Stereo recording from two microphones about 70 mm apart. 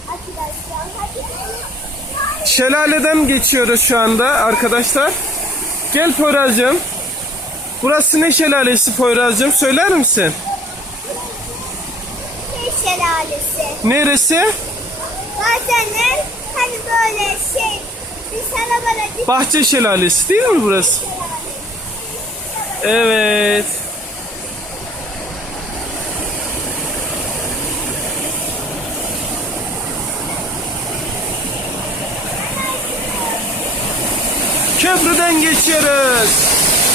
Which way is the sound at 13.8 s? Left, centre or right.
Right.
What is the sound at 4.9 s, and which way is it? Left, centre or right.
Speech, right.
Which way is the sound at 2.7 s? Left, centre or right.
Right.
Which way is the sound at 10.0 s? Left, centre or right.
Right.